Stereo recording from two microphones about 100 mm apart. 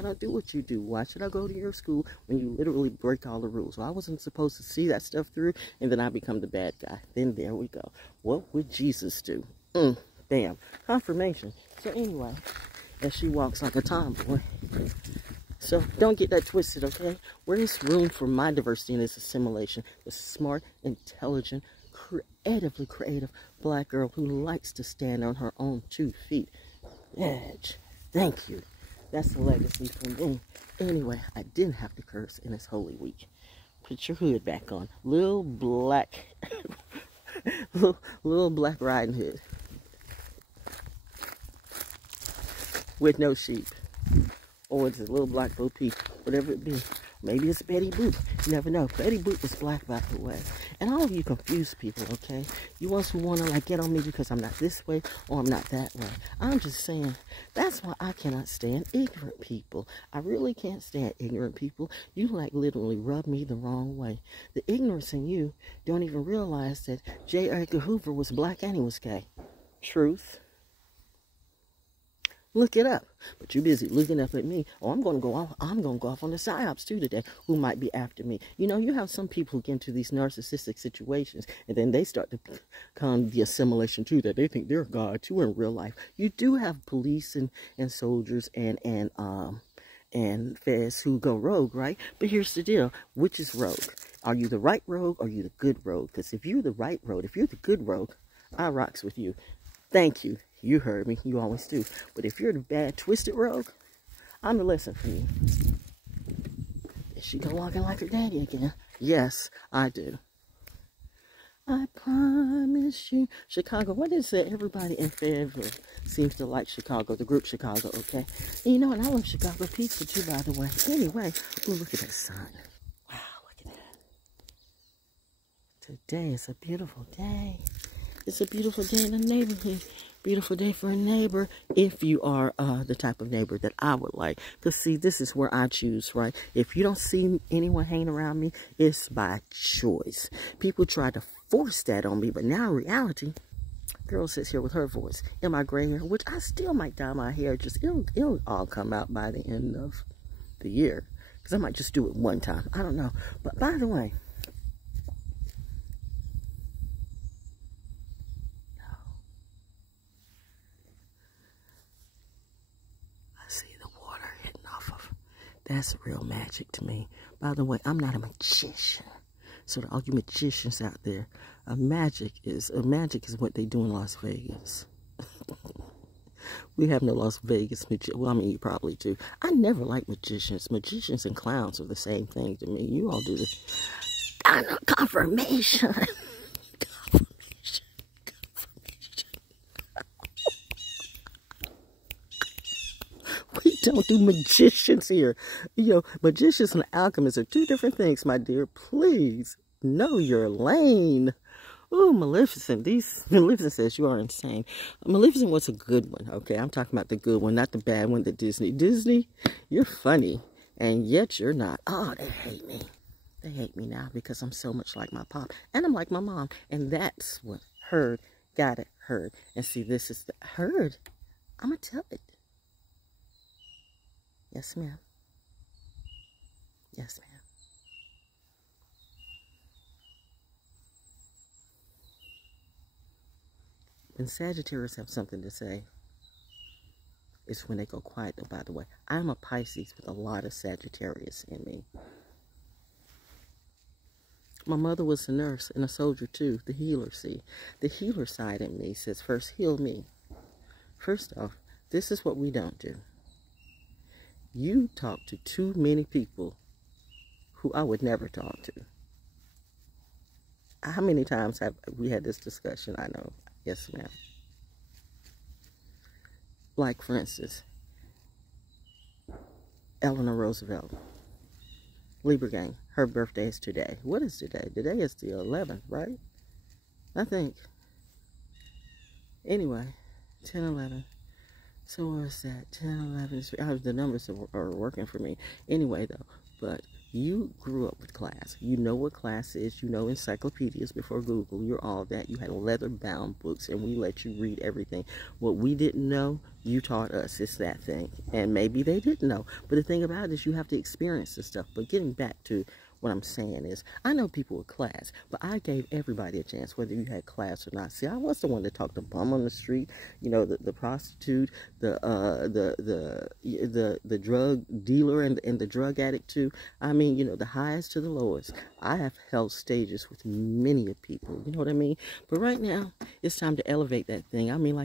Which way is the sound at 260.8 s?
30° left (ahead or behind).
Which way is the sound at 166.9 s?
30° left (ahead or behind).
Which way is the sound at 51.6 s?
30° left (ahead or behind).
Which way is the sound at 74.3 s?
40° left (ahead or behind).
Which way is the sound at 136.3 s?
30° left (ahead or behind).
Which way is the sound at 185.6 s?
15° left (ahead or behind).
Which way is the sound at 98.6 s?
35° left (ahead or behind).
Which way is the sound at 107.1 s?
35° left (ahead or behind).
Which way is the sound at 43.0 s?
25° left (ahead or behind).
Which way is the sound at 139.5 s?
40° left (ahead or behind).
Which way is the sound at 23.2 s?
35° left (ahead or behind).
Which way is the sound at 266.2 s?
45° left (ahead or behind).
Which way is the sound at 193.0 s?
45° left (ahead or behind).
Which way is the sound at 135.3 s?
40° left (ahead or behind).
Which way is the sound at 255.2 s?
40° left (ahead or behind).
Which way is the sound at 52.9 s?
45° left (ahead or behind).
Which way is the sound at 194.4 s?
25° left (ahead or behind).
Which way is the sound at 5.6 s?
45° left (ahead or behind).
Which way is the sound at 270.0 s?
40° left (ahead or behind).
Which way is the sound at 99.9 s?
30° left (ahead or behind).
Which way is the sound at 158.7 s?
35° left (ahead or behind).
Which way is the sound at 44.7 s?
25° left (ahead or behind).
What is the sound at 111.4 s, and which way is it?
Female singing, 40° left (ahead or behind).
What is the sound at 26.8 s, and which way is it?
Speech, 25° left (ahead or behind).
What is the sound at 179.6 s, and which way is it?
Speech, 45° left (ahead or behind).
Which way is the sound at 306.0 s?
35° left (ahead or behind).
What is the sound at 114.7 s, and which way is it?
Speech, 40° left (ahead or behind).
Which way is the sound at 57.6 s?
35° left (ahead or behind).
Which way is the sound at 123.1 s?
30° left (ahead or behind).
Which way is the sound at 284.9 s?
50° left (ahead or behind).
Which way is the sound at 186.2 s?
40° left (ahead or behind).